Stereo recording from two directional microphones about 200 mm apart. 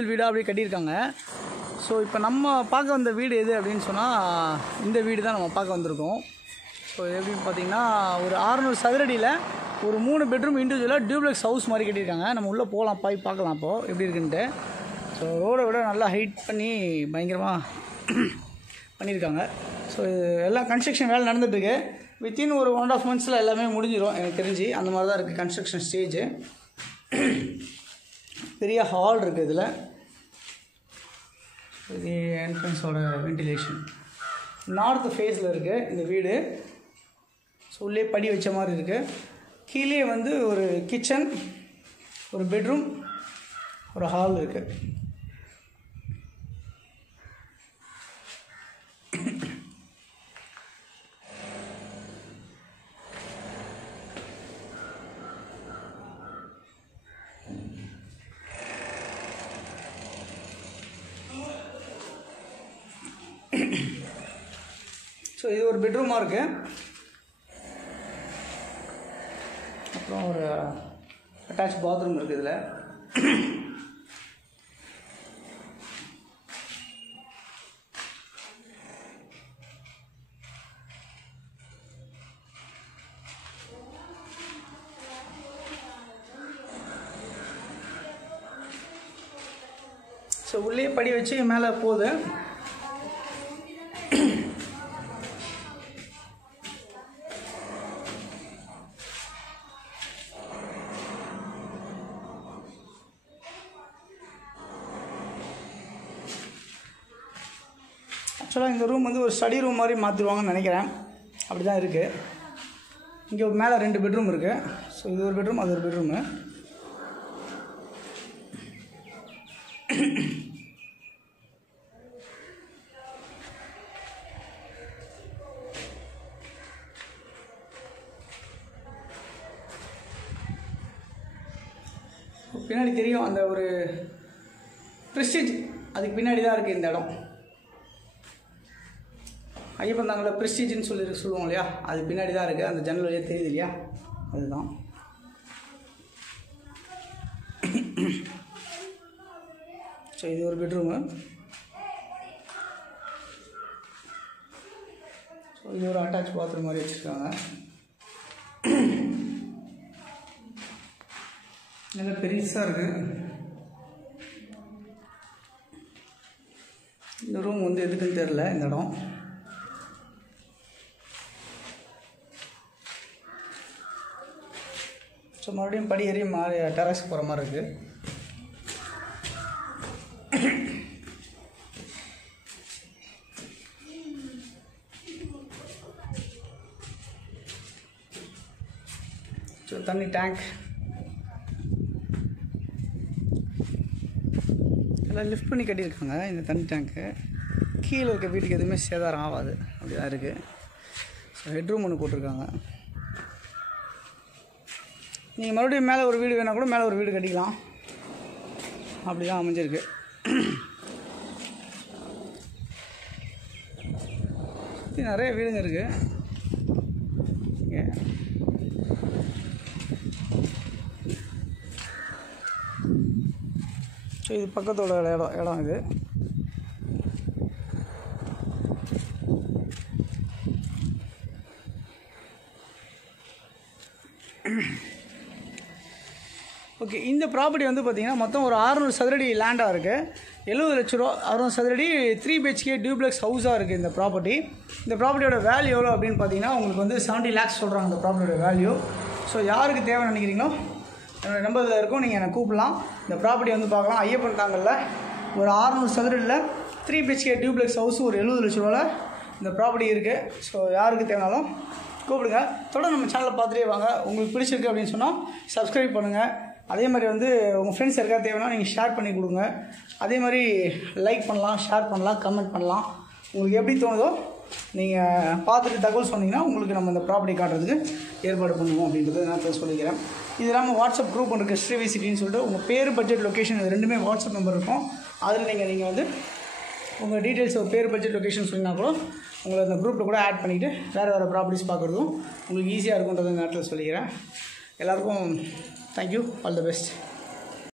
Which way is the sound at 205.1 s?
Centre (ahead or behind).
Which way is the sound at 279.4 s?
Centre (ahead or behind).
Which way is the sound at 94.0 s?
Centre (ahead or behind).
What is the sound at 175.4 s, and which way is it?
A man's voice, 5° right (ahead or behind).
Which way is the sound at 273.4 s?
10° left (ahead or behind).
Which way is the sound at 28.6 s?
Centre (ahead or behind).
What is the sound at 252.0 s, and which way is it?
A man's voice, centre (ahead or behind).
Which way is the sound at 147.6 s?
Centre (ahead or behind).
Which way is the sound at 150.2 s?
Centre (ahead or behind).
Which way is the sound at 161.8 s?
10° left (ahead or behind).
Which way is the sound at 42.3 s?
Centre (ahead or behind).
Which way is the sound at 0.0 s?
5° right (ahead or behind).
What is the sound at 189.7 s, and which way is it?
Speech, 5° left (ahead or behind).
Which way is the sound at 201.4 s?
Centre (ahead or behind).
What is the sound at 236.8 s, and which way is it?
Speech, centre (ahead or behind).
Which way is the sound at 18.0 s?
5° left (ahead or behind).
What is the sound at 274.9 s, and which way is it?
Speech, 5° left (ahead or behind).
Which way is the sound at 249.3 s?
Centre (ahead or behind).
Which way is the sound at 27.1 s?
Centre (ahead or behind).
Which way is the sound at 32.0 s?
5° right (ahead or behind).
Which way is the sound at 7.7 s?
Centre (ahead or behind).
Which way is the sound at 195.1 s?
10° left (ahead or behind).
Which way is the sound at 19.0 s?
Centre (ahead or behind).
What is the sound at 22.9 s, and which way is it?
A man's voice, 5° left (ahead or behind).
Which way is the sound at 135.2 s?
5° right (ahead or behind).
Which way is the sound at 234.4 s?
5° left (ahead or behind).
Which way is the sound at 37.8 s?
Centre (ahead or behind).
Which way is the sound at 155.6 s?
30° right (ahead or behind).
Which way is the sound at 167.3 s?
5° left (ahead or behind).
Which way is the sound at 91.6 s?
Centre (ahead or behind).